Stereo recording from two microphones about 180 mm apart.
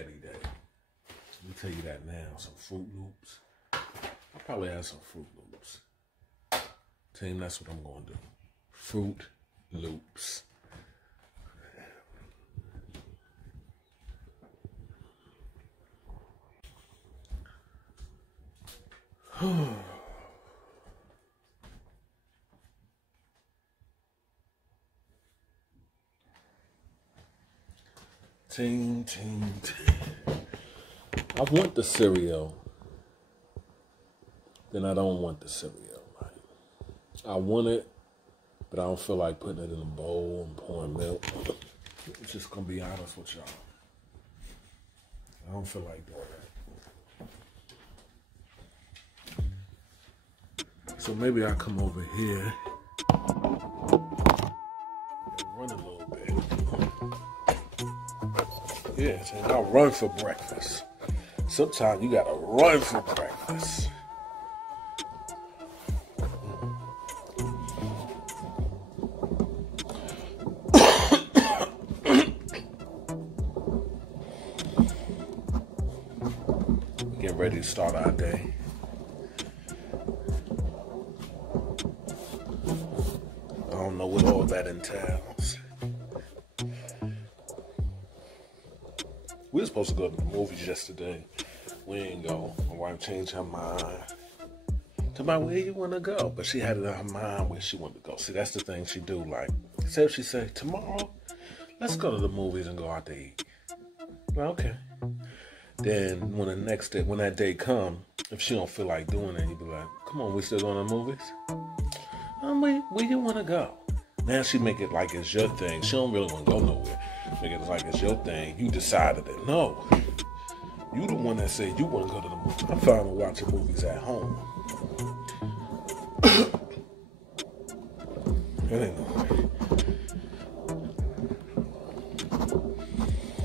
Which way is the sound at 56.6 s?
Centre (ahead or behind).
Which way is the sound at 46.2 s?
10° left (ahead or behind).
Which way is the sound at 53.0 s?
Centre (ahead or behind).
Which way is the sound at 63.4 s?
Centre (ahead or behind).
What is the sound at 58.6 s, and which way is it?
Speech, centre (ahead or behind).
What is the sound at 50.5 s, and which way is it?
Vehicle, centre (ahead or behind).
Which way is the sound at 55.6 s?
10° left (ahead or behind).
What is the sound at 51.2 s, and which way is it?
Speech, 15° left (ahead or behind).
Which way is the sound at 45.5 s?
20° left (ahead or behind).